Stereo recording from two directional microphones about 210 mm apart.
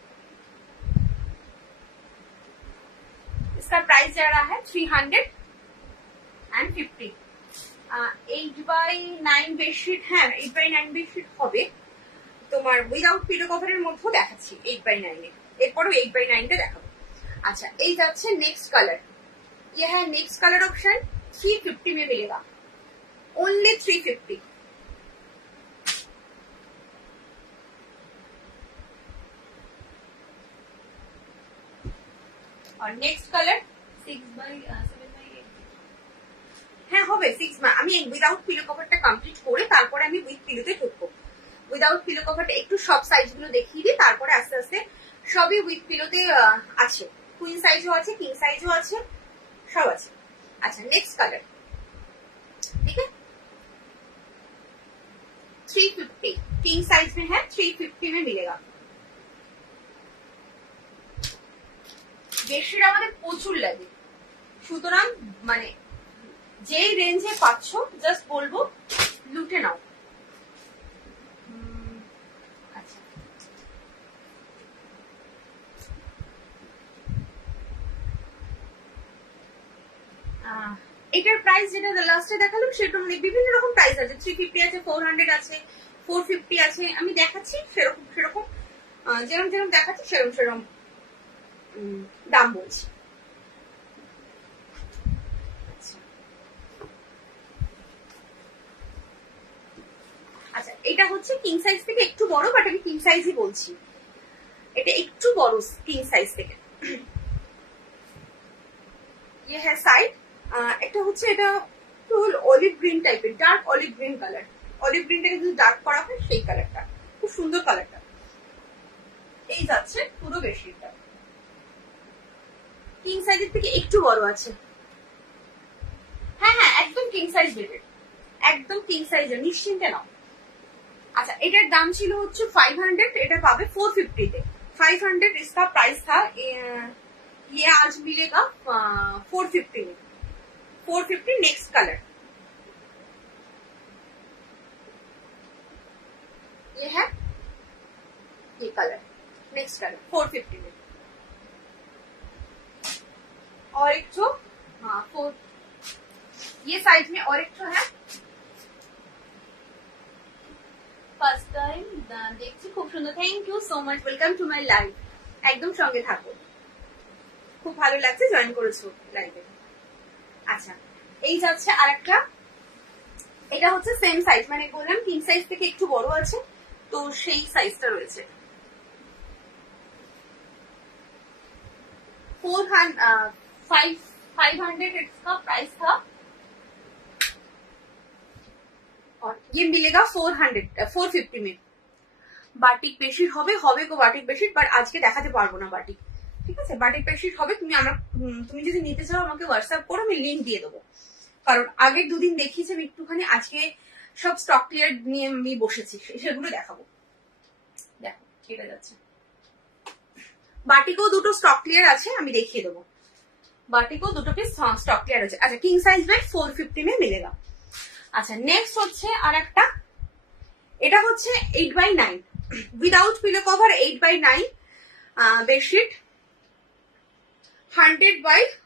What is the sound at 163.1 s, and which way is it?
A woman's voice, 5° left (ahead or behind).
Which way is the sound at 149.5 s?
15° left (ahead or behind).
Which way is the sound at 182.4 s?
15° left (ahead or behind).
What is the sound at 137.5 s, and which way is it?
A woman's voice, 10° left (ahead or behind).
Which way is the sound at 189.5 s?
15° left (ahead or behind).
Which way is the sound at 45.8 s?
15° left (ahead or behind).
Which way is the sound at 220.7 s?
15° left (ahead or behind).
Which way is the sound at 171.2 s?
15° left (ahead or behind).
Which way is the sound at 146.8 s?
15° left (ahead or behind).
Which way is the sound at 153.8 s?
15° left (ahead or behind).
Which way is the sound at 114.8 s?
15° left (ahead or behind).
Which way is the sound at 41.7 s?
15° left (ahead or behind).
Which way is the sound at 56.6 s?
10° left (ahead or behind).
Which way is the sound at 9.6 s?
10° left (ahead or behind).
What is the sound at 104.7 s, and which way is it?
A woman's voice, 10° left (ahead or behind).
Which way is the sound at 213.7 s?
10° left (ahead or behind).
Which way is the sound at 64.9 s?
5° left (ahead or behind).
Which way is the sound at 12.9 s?
15° left (ahead or behind).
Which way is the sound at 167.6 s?
10° left (ahead or behind).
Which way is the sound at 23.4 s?
10° left (ahead or behind).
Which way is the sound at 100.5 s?
10° left (ahead or behind).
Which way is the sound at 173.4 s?
10° left (ahead or behind).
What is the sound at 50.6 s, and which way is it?
A woman's voice, 15° left (ahead or behind).